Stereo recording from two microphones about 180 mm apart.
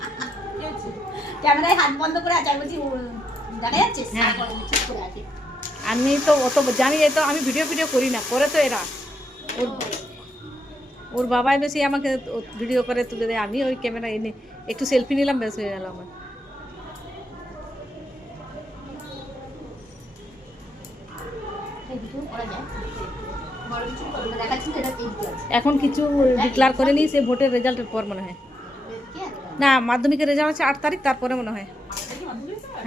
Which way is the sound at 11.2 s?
Centre (ahead or behind).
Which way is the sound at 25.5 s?
10° left (ahead or behind).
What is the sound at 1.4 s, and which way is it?
A woman's voice, 20° left (ahead or behind).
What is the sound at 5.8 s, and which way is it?
A woman's voice, centre (ahead or behind).